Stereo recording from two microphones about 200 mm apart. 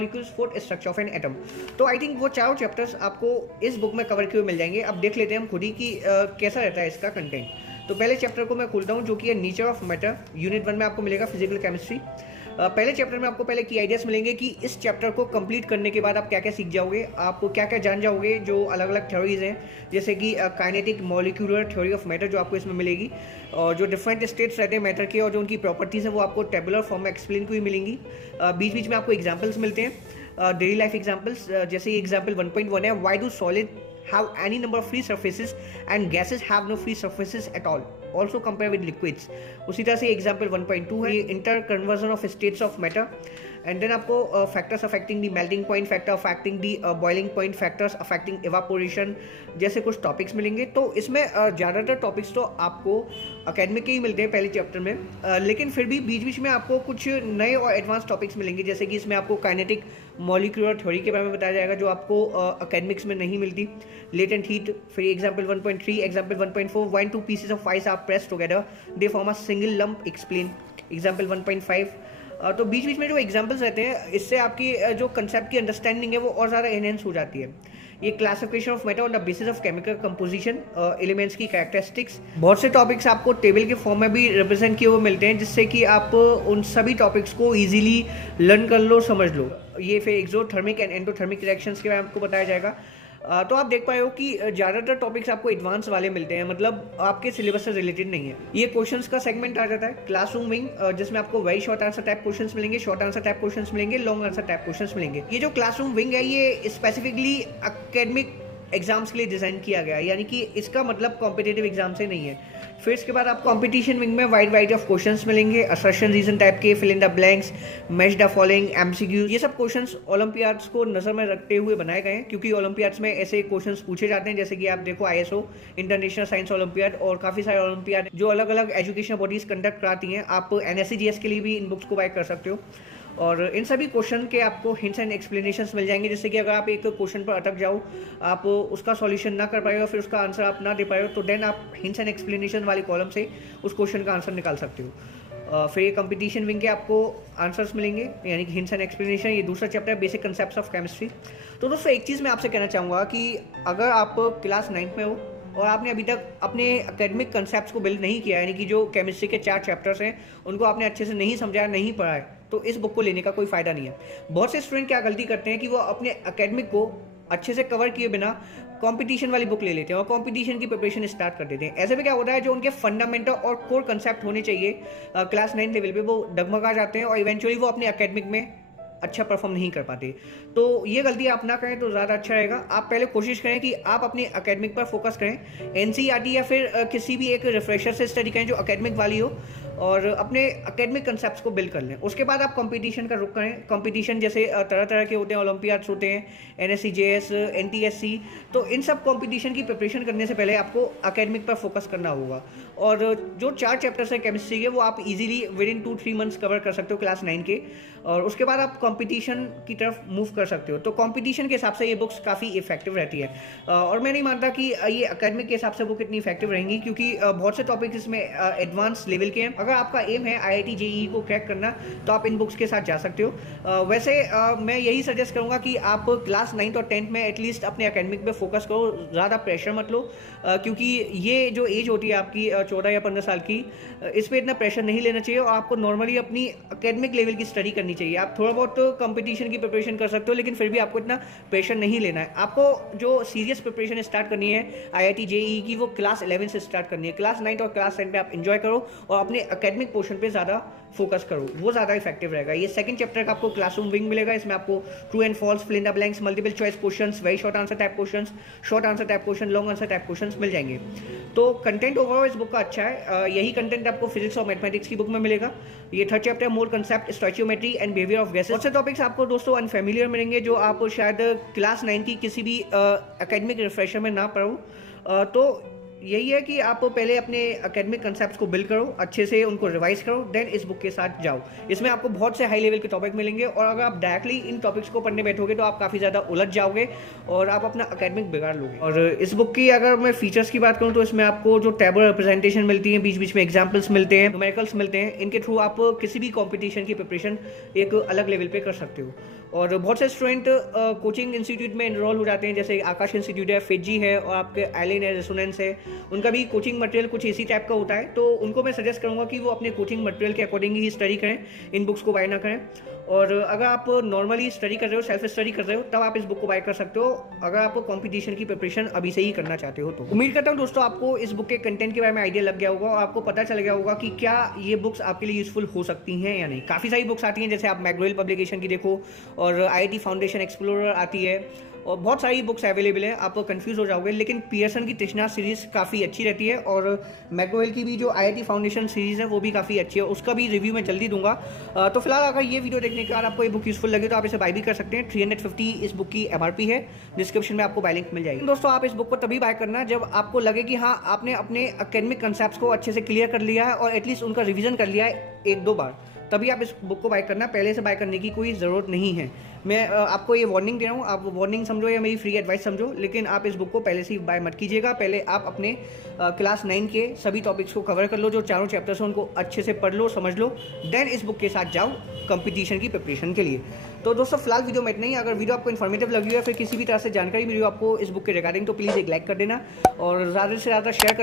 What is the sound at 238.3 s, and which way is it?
Speech, 35° left (ahead or behind).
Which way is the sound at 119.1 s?
35° left (ahead or behind).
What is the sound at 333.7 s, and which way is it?
A woman's voice, 35° left (ahead or behind).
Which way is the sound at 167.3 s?
35° left (ahead or behind).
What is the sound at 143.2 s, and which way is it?
Speech, 40° left (ahead or behind).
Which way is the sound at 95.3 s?
35° left (ahead or behind).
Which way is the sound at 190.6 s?
35° left (ahead or behind).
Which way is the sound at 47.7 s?
40° left (ahead or behind).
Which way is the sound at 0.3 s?
35° left (ahead or behind).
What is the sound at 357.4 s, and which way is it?
Speech, 40° left (ahead or behind).